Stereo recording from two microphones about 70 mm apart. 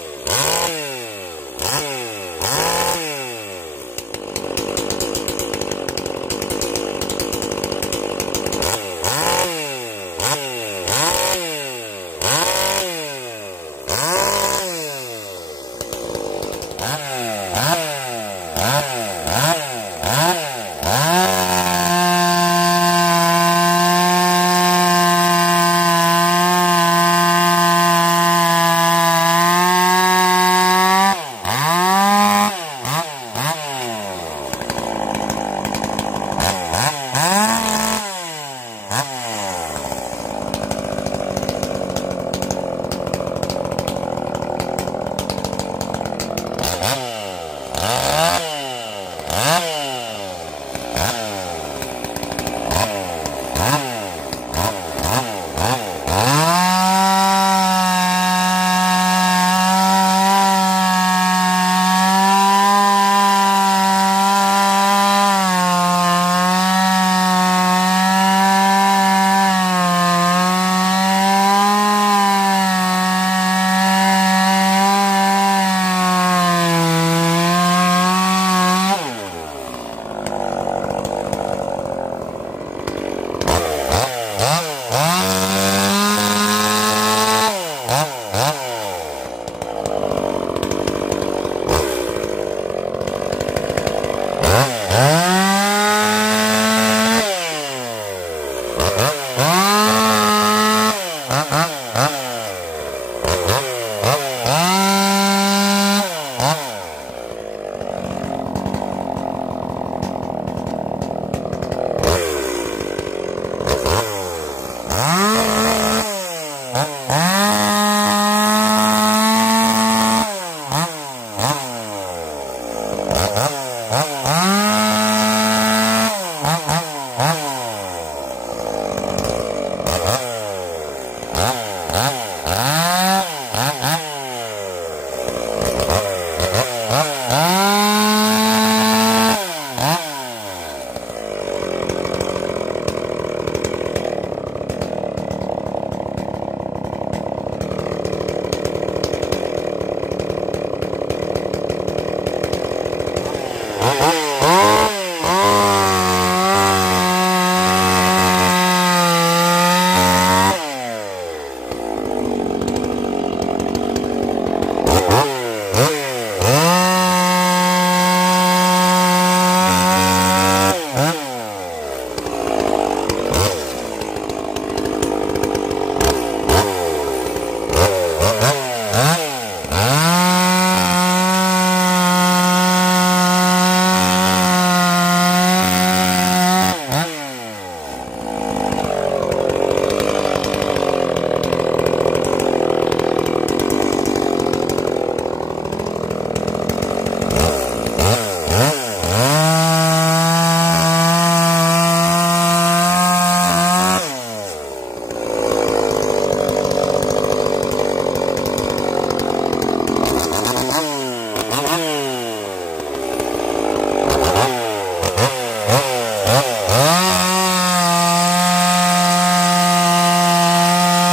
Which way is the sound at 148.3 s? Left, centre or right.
Right.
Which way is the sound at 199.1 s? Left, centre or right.
Left.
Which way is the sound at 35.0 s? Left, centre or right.
Left.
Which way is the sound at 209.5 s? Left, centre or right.
Left.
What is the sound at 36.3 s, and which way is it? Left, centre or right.
Chainsaw, left.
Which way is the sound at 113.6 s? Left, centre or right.
Right.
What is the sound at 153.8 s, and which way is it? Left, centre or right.
Chainsaw, centre.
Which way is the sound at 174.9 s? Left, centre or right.
Centre.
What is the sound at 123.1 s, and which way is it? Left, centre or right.
Chainsaw, right.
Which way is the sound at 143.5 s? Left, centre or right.
Right.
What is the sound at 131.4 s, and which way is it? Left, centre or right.
Chainsaw, right.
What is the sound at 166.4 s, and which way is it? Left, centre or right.
Chainsaw, centre.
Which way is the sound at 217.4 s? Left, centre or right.
Centre.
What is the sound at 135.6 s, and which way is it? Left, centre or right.
Chainsaw, right.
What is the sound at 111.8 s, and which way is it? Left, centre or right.
Chainsaw, right.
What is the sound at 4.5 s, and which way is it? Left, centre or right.
Chainsaw, left.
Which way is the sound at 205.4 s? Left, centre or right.
Left.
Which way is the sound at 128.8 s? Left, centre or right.
Right.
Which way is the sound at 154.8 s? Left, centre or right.
Centre.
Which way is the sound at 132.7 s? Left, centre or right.
Right.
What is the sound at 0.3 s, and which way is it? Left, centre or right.
Chainsaw, left.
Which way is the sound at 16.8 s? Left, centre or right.
Left.